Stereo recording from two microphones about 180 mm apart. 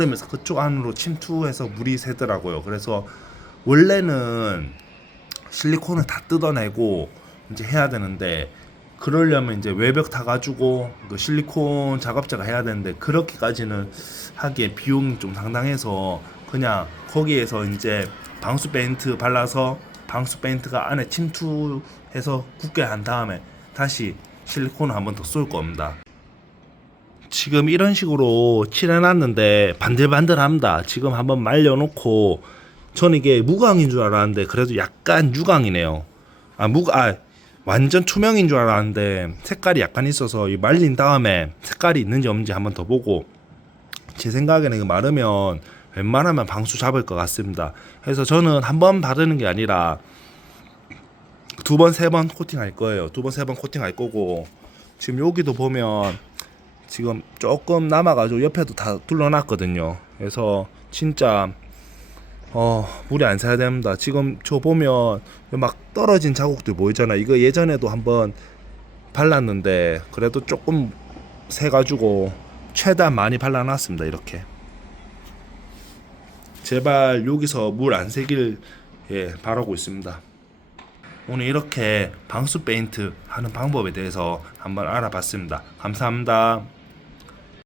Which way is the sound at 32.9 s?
15° right (ahead or behind).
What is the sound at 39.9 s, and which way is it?
Speech, 15° right (ahead or behind).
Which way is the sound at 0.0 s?
20° left (ahead or behind).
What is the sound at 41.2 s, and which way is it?
Speech, centre (ahead or behind).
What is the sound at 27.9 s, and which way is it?
Speech, 20° left (ahead or behind).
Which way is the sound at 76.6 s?
Centre (ahead or behind).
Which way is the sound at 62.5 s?
10° right (ahead or behind).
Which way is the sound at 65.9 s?
20° right (ahead or behind).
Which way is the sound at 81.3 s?
Centre (ahead or behind).